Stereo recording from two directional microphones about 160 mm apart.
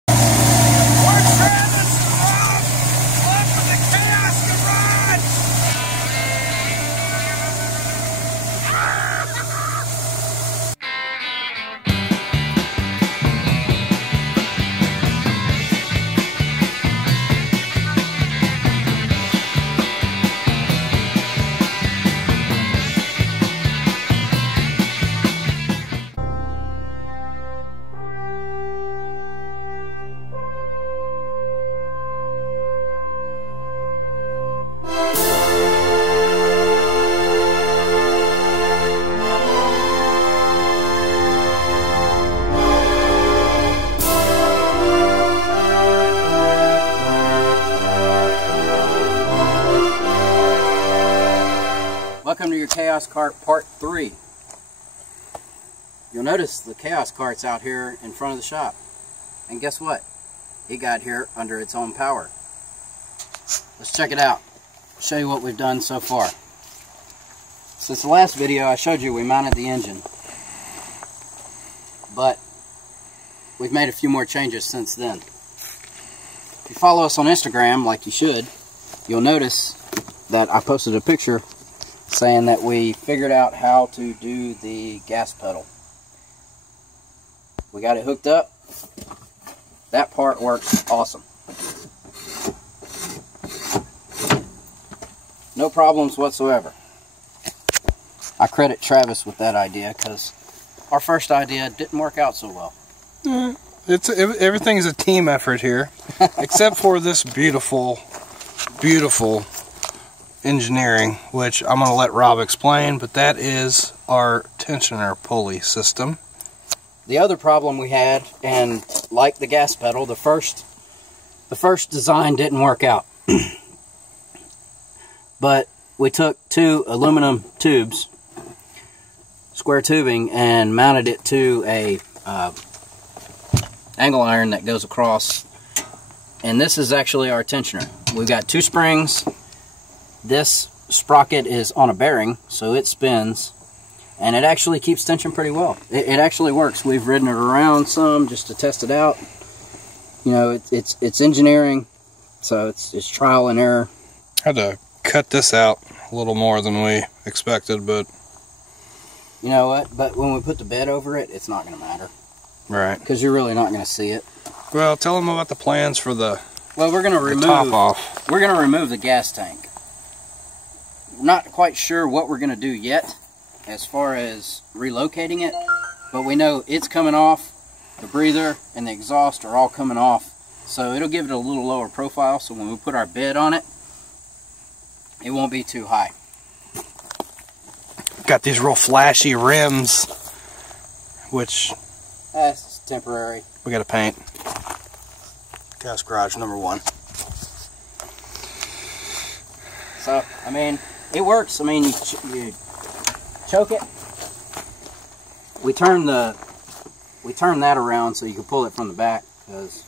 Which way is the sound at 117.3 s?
25° left (ahead or behind).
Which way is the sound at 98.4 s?
25° left (ahead or behind).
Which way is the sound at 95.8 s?
10° left (ahead or behind).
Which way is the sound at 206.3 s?
10° left (ahead or behind).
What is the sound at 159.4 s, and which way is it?
Speech, 25° left (ahead or behind).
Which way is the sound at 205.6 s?
20° left (ahead or behind).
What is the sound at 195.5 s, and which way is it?
Speech, 10° left (ahead or behind).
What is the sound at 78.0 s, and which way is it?
Speech, 35° left (ahead or behind).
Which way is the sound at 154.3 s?
Centre (ahead or behind).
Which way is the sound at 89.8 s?
5° left (ahead or behind).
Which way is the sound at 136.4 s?
20° left (ahead or behind).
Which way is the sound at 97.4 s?
75° right (ahead or behind).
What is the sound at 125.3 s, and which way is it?
Speech, 15° left (ahead or behind).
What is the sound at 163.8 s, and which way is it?
Speech, 20° left (ahead or behind).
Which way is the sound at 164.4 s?
5° left (ahead or behind).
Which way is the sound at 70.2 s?
5° left (ahead or behind).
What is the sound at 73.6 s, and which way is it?
Speech, 20° right (ahead or behind).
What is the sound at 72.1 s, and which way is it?
Speech, 20° right (ahead or behind).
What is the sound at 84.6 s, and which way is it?
Speech, 10° left (ahead or behind).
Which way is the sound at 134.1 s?
Centre (ahead or behind).